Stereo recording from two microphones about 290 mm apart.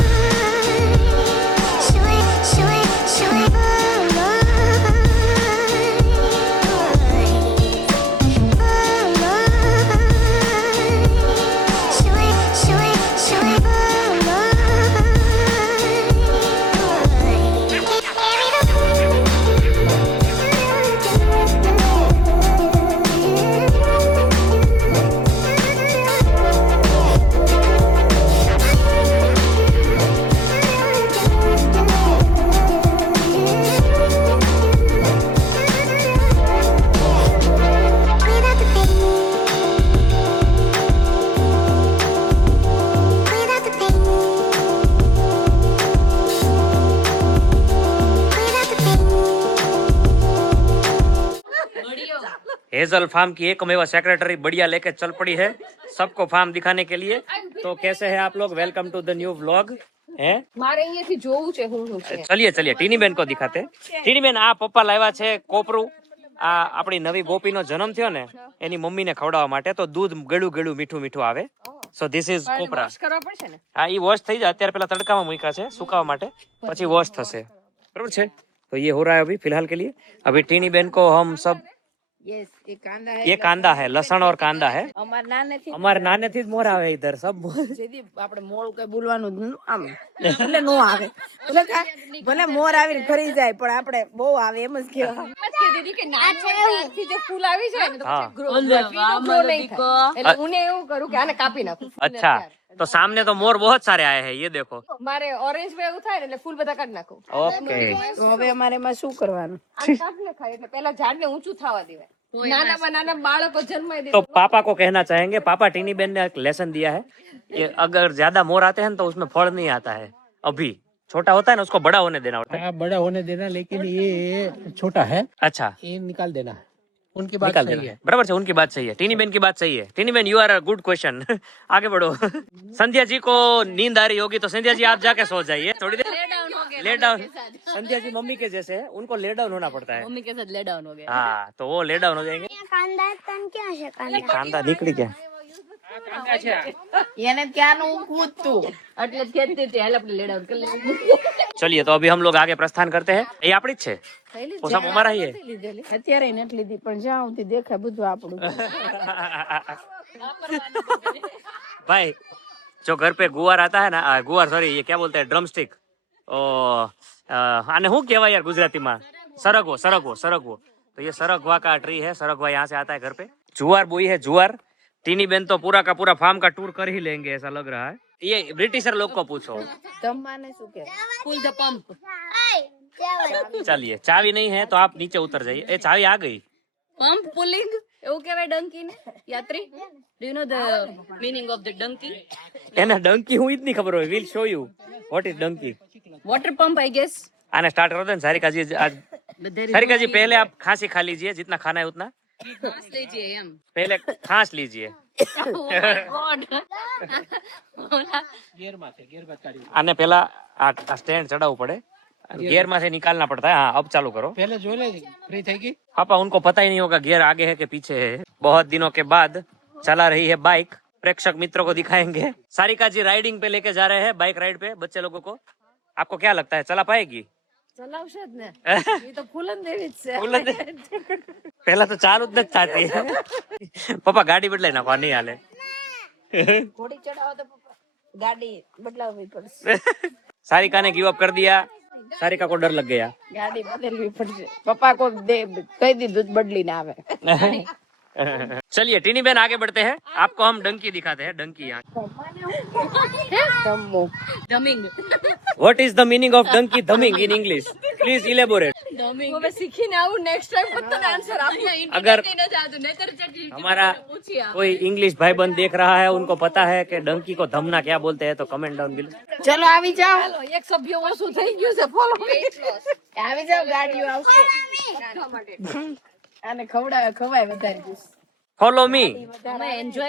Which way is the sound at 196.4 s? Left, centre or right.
Left.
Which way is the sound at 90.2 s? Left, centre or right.
Centre.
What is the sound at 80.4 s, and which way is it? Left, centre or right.
Speech, centre.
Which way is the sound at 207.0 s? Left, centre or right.
Right.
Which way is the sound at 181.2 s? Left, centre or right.
Left.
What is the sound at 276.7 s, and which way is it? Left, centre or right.
Speech, centre.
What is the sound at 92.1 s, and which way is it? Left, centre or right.
Speech, centre.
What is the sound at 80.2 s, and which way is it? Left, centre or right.
A man's voice, right.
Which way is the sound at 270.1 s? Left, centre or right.
Right.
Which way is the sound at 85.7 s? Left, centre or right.
Centre.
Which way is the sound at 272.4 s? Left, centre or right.
Right.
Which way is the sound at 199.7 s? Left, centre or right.
Centre.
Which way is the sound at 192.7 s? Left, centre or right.
Centre.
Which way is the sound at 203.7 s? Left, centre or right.
Centre.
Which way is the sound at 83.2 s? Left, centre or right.
Centre.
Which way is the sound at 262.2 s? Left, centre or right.
Left.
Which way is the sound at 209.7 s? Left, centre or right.
Centre.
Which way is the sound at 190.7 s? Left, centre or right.
Left.